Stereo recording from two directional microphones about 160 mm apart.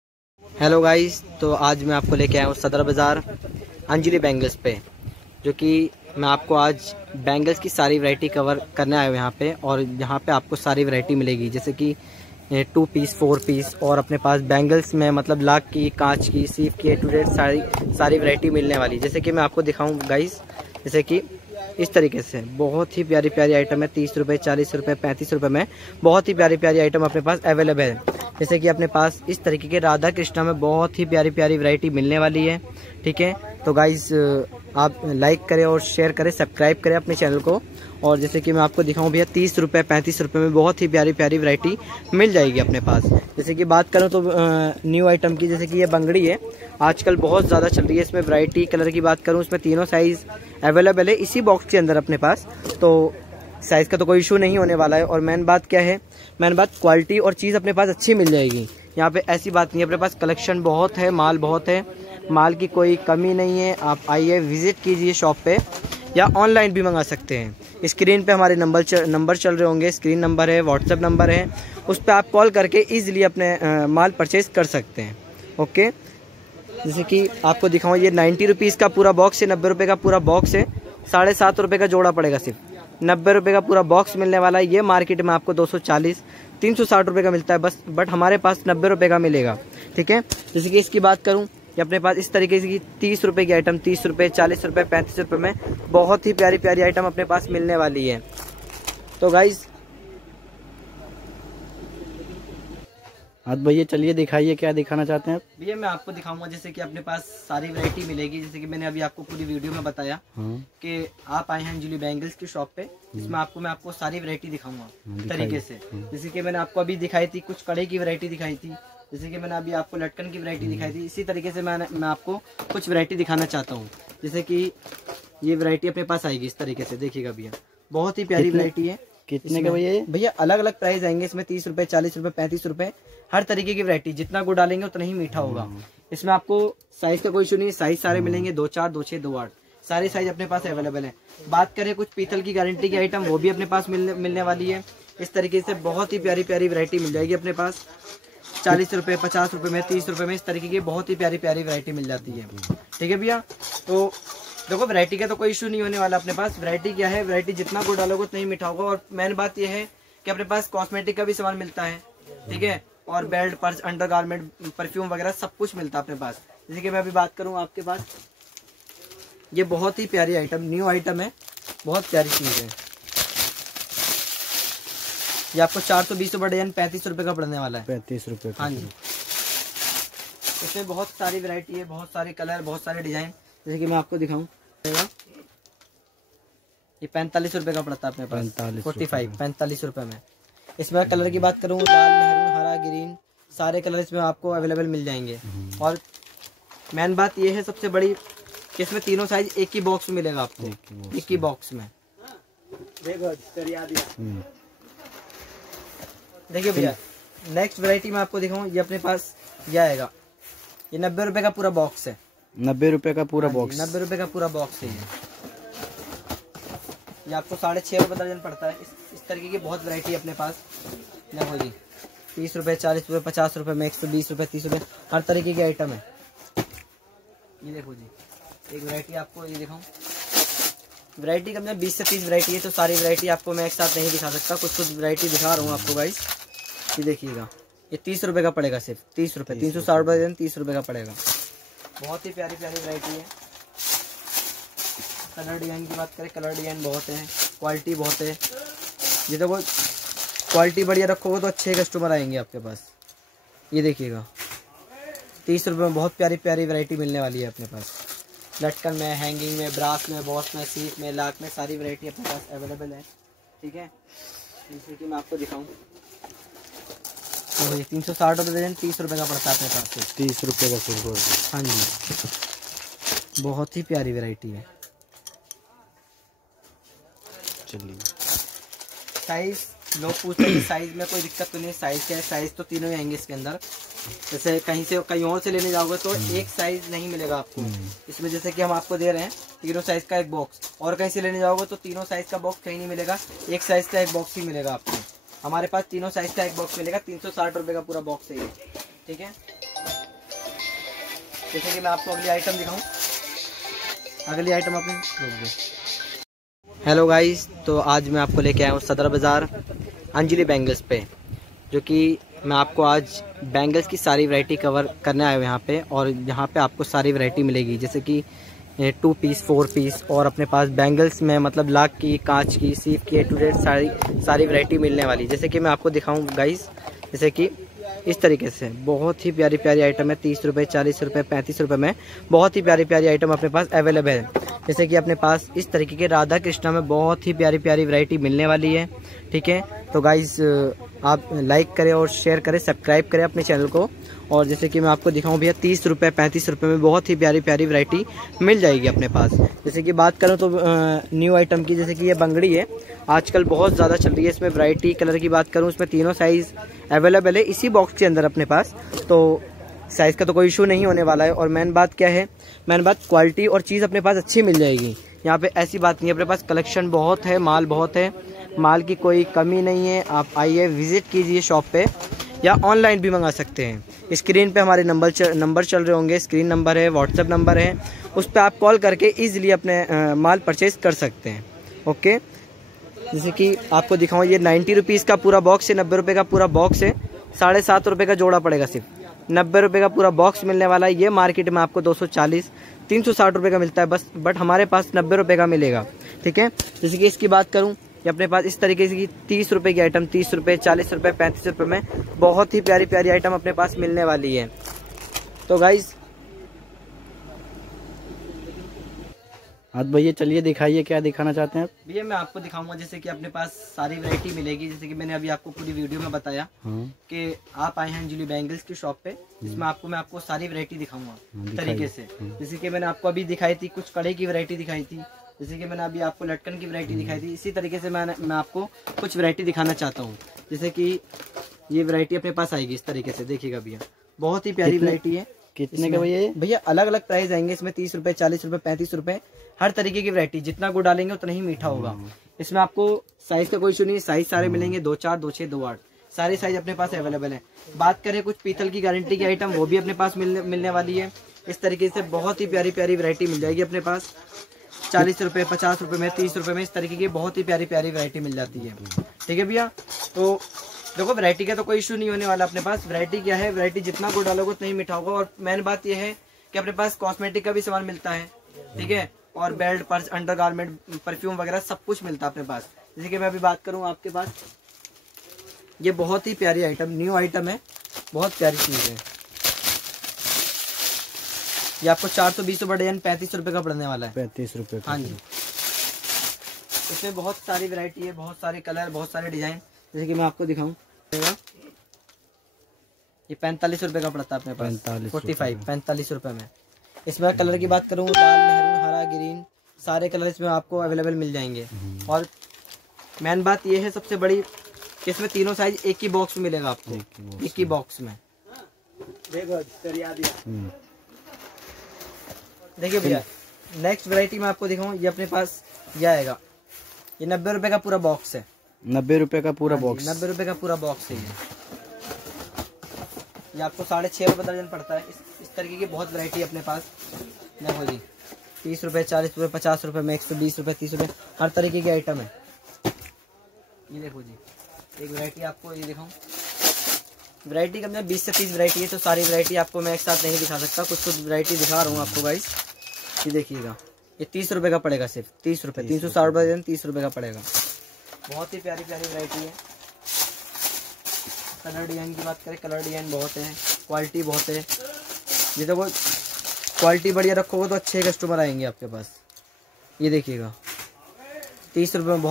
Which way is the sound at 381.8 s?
15° right (ahead or behind).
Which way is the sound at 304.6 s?
Centre (ahead or behind).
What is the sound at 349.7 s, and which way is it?
Speech, 25° right (ahead or behind).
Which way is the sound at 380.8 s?
Centre (ahead or behind).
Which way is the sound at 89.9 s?
20° right (ahead or behind).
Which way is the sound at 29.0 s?
10° right (ahead or behind).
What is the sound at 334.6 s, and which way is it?
Speech, 25° right (ahead or behind).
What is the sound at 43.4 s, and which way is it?
Speech, 25° right (ahead or behind).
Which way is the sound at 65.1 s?
10° left (ahead or behind).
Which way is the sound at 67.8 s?
15° right (ahead or behind).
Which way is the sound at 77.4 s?
35° right (ahead or behind).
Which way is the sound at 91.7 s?
10° right (ahead or behind).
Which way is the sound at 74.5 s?
Centre (ahead or behind).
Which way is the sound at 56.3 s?
35° right (ahead or behind).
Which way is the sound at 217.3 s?
Centre (ahead or behind).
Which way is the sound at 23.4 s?
Centre (ahead or behind).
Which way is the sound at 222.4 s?
5° right (ahead or behind).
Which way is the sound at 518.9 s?
Centre (ahead or behind).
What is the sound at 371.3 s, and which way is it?
Speech, 10° left (ahead or behind).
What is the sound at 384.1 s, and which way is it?
Speech, 15° right (ahead or behind).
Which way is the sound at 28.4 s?
25° right (ahead or behind).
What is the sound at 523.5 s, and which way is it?
Speech, 5° left (ahead or behind).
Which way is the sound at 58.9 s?
5° right (ahead or behind).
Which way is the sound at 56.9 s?
15° right (ahead or behind).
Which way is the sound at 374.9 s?
15° right (ahead or behind).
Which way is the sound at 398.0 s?
10° right (ahead or behind).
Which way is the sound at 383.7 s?
35° right (ahead or behind).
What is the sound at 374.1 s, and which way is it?
Speech, 15° right (ahead or behind).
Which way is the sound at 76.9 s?
55° right (ahead or behind).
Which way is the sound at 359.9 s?
15° right (ahead or behind).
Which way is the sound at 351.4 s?
30° right (ahead or behind).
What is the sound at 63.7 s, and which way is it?
Speech, 25° left (ahead or behind).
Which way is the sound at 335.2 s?
10° right (ahead or behind).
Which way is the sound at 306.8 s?
Centre (ahead or behind).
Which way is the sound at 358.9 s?
25° right (ahead or behind).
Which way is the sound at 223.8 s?
20° right (ahead or behind).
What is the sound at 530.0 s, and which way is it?
Speech, 20° right (ahead or behind).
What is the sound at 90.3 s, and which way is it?
Speech, 40° right (ahead or behind).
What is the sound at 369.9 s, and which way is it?
Speech, 25° left (ahead or behind).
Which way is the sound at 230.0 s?
Centre (ahead or behind).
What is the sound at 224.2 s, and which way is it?
Speech, 35° right (ahead or behind).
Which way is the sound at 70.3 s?
Centre (ahead or behind).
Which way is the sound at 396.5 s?
40° right (ahead or behind).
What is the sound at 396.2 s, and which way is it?
Speech, 20° right (ahead or behind).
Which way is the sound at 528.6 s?
Centre (ahead or behind).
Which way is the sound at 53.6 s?
10° right (ahead or behind).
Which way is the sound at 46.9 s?
5° right (ahead or behind).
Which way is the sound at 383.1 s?
55° right (ahead or behind).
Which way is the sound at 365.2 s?
5° right (ahead or behind).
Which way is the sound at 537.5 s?
5° right (ahead or behind).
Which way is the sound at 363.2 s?
15° right (ahead or behind).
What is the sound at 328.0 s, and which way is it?
Speech, 5° right (ahead or behind).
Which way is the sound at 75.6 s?
15° right (ahead or behind).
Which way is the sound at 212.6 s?
Centre (ahead or behind).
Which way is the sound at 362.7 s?
35° right (ahead or behind).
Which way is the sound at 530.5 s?
35° right (ahead or behind).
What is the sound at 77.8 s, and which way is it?
A man's voice, 15° right (ahead or behind).